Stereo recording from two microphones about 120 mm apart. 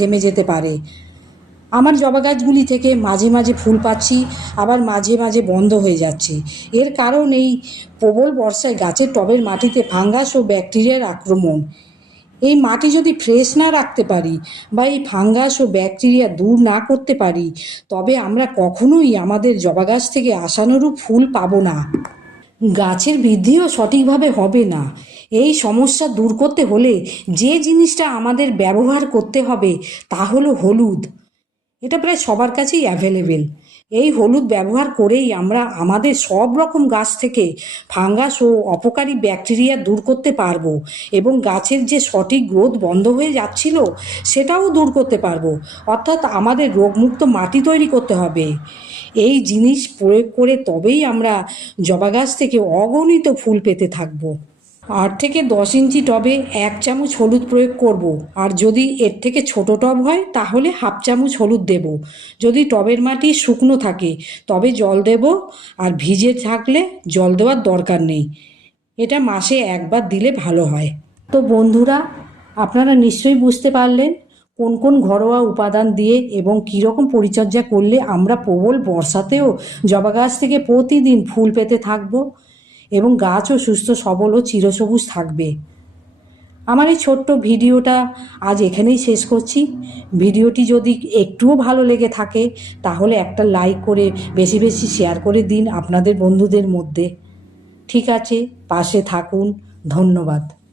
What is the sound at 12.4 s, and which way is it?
Speech, 40° right (ahead or behind).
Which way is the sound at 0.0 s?
35° right (ahead or behind).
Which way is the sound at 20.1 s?
40° right (ahead or behind).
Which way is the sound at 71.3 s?
30° right (ahead or behind).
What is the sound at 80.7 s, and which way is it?
Speech, 30° right (ahead or behind).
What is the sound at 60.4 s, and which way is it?
Speech, 40° right (ahead or behind).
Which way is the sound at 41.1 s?
35° right (ahead or behind).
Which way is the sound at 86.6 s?
30° right (ahead or behind).